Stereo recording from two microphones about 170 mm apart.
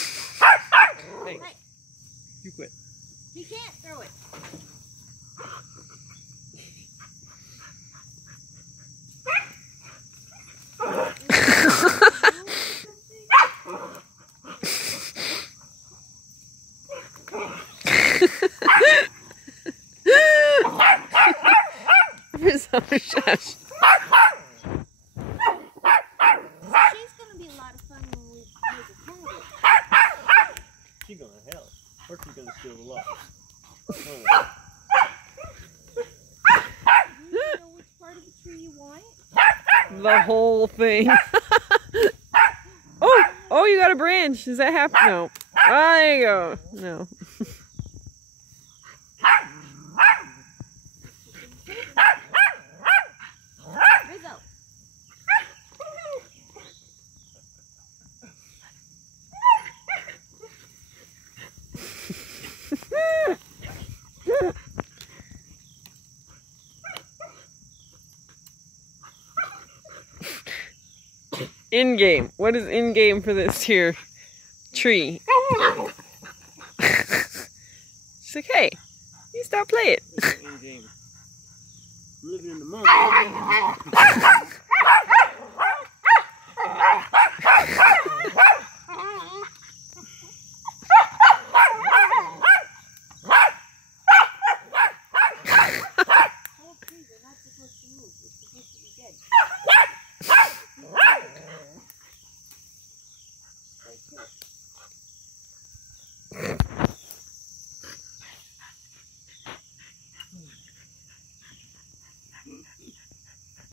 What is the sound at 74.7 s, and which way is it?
Dog, centre (ahead or behind).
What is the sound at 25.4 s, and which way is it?
Dog, 35° right (ahead or behind).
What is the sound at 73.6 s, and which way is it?
Speech, centre (ahead or behind).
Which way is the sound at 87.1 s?
20° right (ahead or behind).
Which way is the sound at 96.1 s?
25° right (ahead or behind).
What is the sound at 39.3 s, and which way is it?
Dog, 40° right (ahead or behind).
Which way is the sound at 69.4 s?
35° right (ahead or behind).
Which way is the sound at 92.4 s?
25° right (ahead or behind).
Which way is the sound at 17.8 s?
Centre (ahead or behind).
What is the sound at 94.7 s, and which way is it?
Dog, 25° right (ahead or behind).